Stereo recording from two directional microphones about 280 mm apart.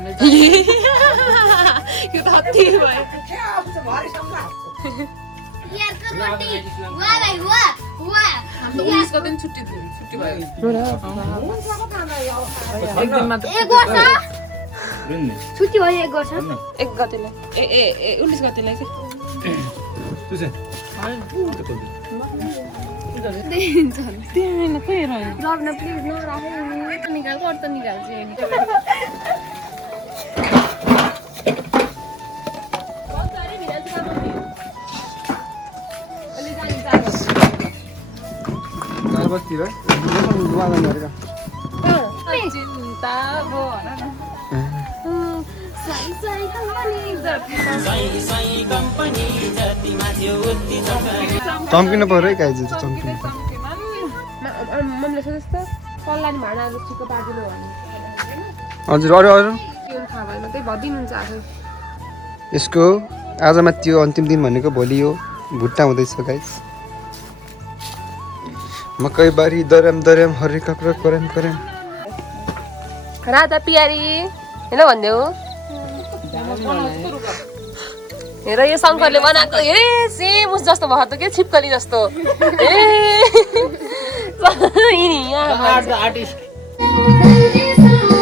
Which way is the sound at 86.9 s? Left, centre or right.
Right.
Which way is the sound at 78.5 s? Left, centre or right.
Centre.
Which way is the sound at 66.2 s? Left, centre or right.
Centre.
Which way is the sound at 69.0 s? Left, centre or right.
Centre.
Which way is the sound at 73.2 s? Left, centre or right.
Centre.